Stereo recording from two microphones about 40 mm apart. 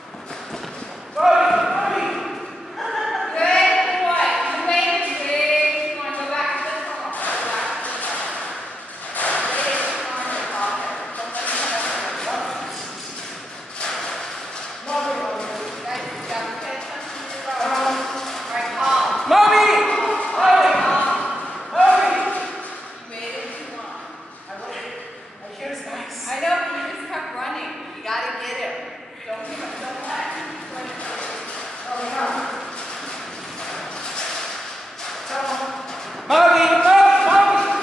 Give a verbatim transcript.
Bobby!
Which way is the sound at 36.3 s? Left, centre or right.
Centre.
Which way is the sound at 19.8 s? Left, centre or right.
Centre.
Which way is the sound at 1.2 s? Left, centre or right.
Centre.